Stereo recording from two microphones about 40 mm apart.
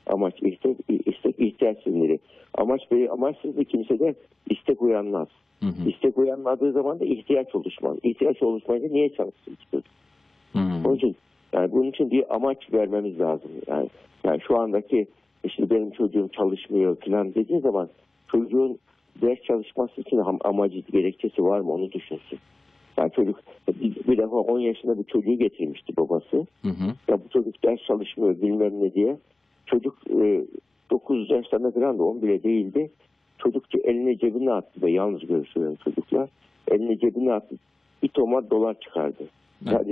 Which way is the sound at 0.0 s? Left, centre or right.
Centre.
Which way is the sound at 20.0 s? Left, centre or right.
Centre.